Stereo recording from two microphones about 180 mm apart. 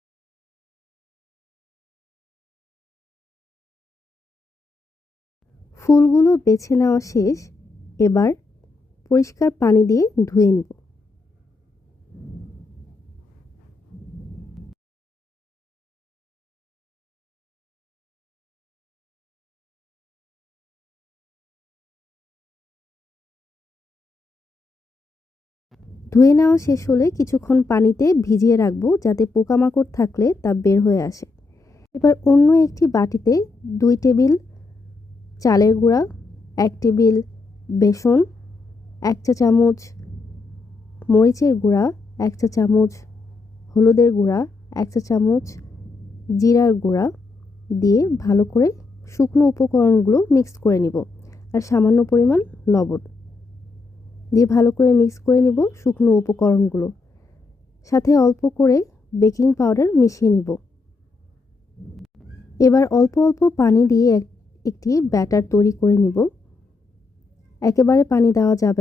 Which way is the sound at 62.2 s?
Centre (ahead or behind).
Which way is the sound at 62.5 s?
15° left (ahead or behind).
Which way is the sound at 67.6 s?
20° left (ahead or behind).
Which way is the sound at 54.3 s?
15° left (ahead or behind).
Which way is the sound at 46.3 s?
20° left (ahead or behind).